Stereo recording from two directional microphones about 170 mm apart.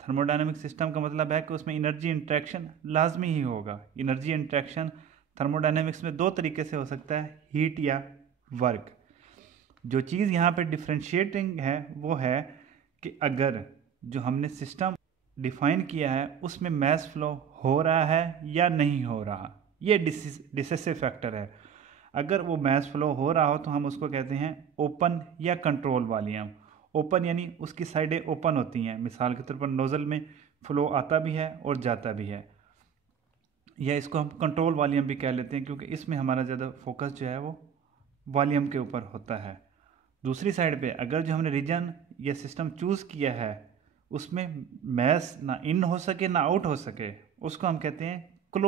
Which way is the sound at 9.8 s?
45° right (ahead or behind).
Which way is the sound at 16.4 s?
45° right (ahead or behind).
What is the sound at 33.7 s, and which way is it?
A man's voice, 40° right (ahead or behind).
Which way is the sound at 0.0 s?
40° right (ahead or behind).